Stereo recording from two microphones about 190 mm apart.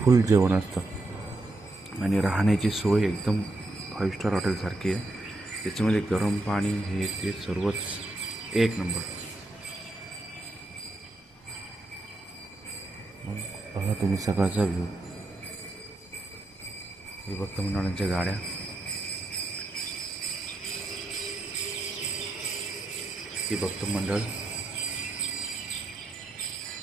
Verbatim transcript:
फुल जेवण असतं आणि राहण्याची सोय एकदम फाईव्ह स्टार हॉटेलसारखी आहे. त्याच्यामध्ये गरम पाणी हे ते सर्वच एक नंबर. बघा तुम्ही सकाळचा व्ह्यू. हे भक्त मंडळांच्या गाड्या. ही भक्त मंडळ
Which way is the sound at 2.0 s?
Centre (ahead or behind).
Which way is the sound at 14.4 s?
5° right (ahead or behind).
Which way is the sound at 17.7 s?
5° left (ahead or behind).